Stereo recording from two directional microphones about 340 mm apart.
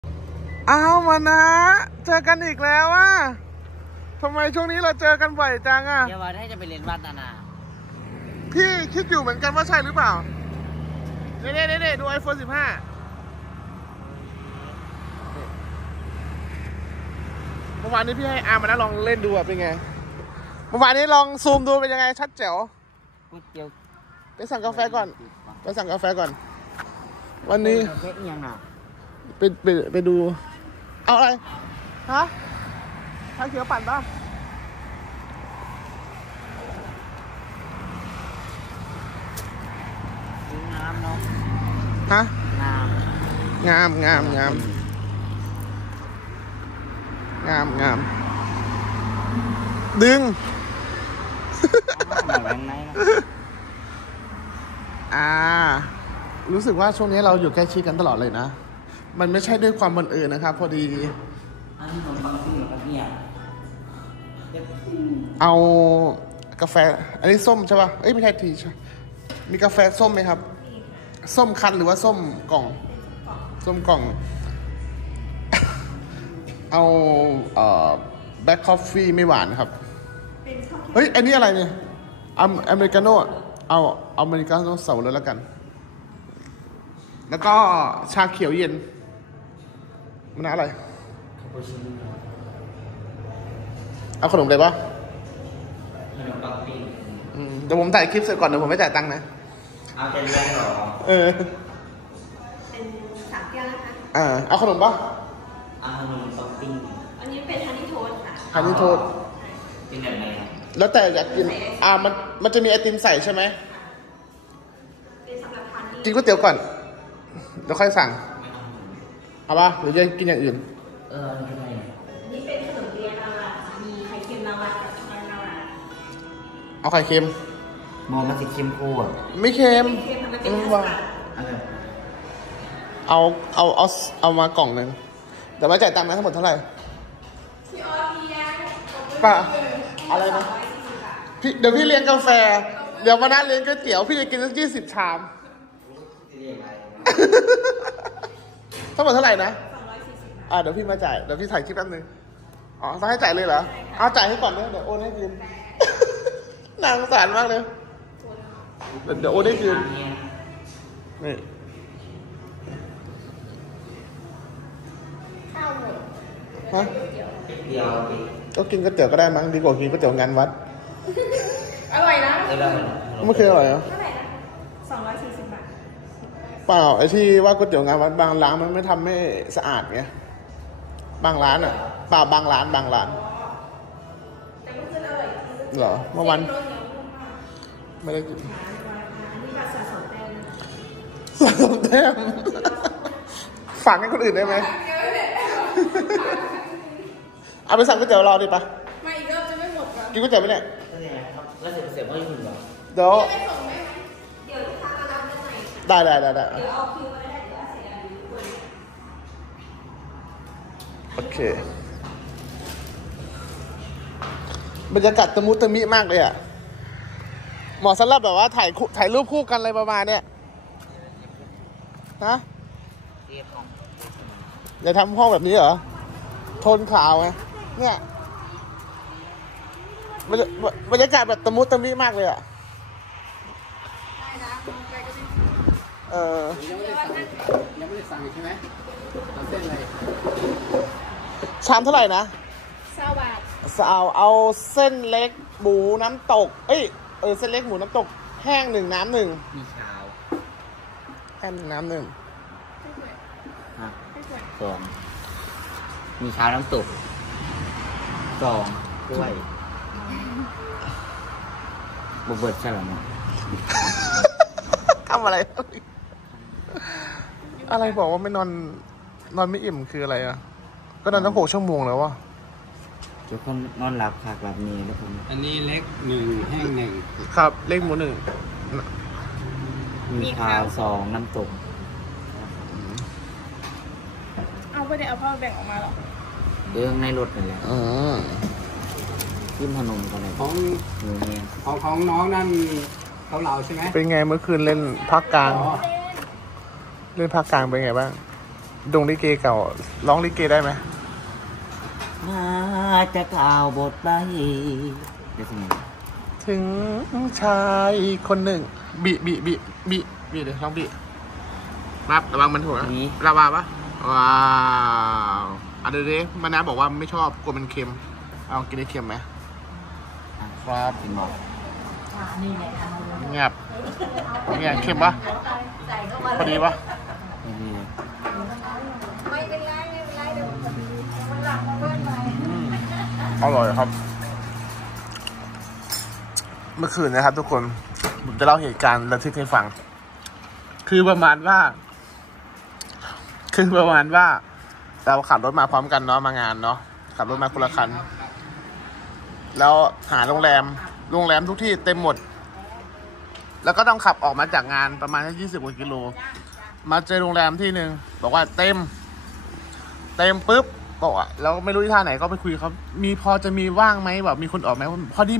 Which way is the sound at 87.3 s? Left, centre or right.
Centre.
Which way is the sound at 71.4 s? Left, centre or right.
Left.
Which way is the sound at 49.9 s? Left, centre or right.
Centre.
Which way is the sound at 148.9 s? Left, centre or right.
Centre.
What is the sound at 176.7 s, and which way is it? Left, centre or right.
A man's voice, left.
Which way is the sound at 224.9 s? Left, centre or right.
Centre.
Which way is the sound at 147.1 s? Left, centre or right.
Centre.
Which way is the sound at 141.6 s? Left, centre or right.
Centre.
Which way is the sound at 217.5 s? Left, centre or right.
Left.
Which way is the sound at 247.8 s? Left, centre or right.
Centre.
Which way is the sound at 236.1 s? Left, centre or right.
Centre.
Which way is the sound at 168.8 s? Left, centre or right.
Left.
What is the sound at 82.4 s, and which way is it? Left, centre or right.
A woman's voice, left.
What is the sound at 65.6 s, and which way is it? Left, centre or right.
Speech, left.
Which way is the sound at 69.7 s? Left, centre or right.
Left.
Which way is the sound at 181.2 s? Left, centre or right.
Left.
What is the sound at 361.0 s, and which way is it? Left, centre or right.
A man's voice, centre.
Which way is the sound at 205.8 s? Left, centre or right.
Centre.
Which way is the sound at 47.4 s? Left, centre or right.
Centre.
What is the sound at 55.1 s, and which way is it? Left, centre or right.
A man's voice, centre.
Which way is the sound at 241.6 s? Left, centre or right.
Centre.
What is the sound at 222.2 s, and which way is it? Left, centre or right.
Speech, left.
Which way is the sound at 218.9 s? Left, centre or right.
Centre.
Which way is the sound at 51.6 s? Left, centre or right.
Centre.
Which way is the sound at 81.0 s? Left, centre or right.
Centre.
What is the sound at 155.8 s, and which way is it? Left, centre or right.
Chuckle, centre.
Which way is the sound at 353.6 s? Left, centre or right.
Centre.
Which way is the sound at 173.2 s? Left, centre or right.
Left.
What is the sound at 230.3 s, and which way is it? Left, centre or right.
Speech, centre.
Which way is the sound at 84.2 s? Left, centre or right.
Left.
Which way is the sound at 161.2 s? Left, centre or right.
Centre.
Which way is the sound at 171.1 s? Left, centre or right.
Left.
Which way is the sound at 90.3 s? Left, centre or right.
Centre.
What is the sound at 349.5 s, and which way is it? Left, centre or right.
A man's voice, centre.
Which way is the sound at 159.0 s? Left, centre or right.
Centre.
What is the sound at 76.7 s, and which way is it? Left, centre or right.
A woman's voice, left.